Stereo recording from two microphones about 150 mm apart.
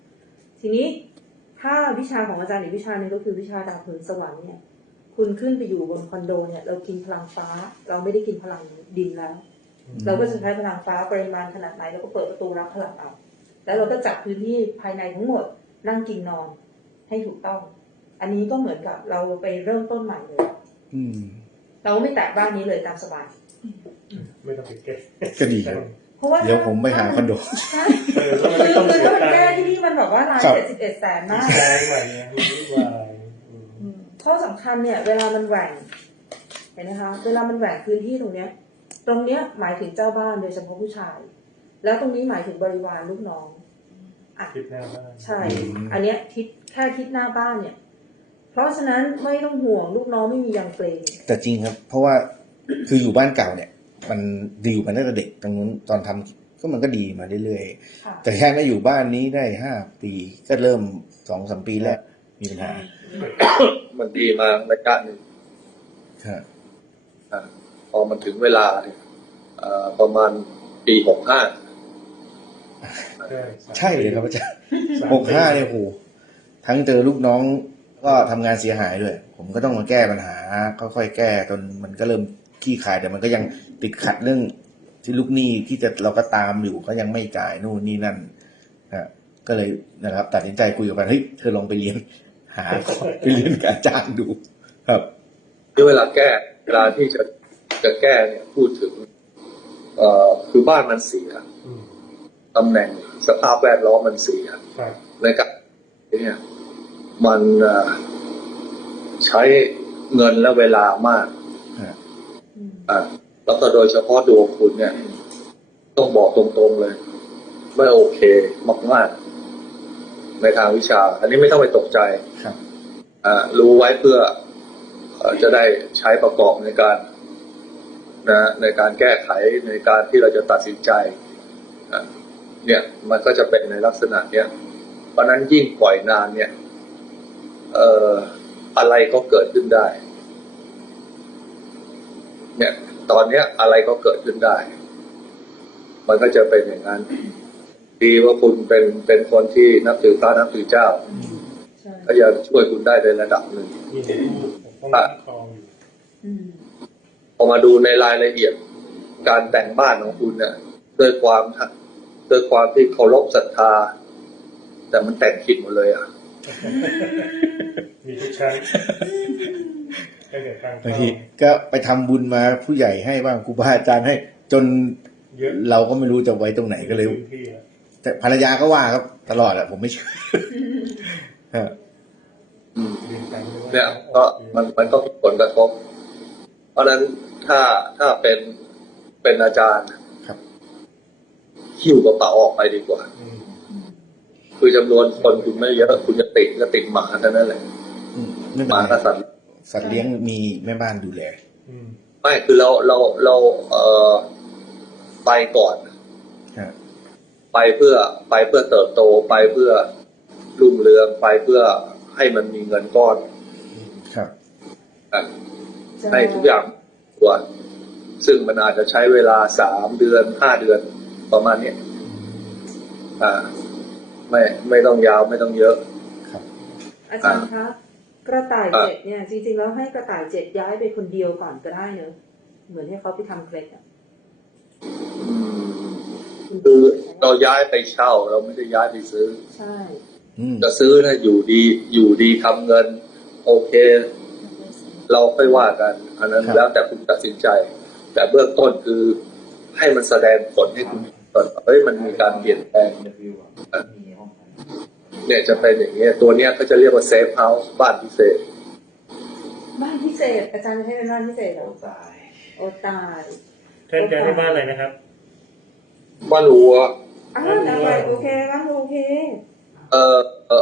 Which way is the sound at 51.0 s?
20° right (ahead or behind).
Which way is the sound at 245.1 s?
10° right (ahead or behind).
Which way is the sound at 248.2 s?
15° right (ahead or behind).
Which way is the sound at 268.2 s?
70° left (ahead or behind).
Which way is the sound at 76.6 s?
20° right (ahead or behind).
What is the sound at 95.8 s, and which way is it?
A man's voice, 10° right (ahead or behind).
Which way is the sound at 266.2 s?
10° right (ahead or behind).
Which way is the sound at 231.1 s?
65° left (ahead or behind).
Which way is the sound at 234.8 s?
10° right (ahead or behind).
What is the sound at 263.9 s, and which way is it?
Speech, 85° right.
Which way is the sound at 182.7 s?
10° right (ahead or behind).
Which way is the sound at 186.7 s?
15° right (ahead or behind).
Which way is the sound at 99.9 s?
10° right (ahead or behind).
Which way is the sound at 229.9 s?
90° left.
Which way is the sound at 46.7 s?
90° left.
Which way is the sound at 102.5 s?
10° right (ahead or behind).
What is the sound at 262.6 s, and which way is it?
A woman's voice, 90° left.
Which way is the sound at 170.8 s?
25° right (ahead or behind).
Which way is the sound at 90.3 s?
20° right (ahead or behind).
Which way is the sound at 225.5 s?
15° right (ahead or behind).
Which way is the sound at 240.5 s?
10° right (ahead or behind).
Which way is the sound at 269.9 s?
15° right (ahead or behind).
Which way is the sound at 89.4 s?
20° right (ahead or behind).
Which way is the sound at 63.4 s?
15° right (ahead or behind).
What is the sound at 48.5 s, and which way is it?
A woman's voice, 80° left.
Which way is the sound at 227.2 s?
10° right (ahead or behind).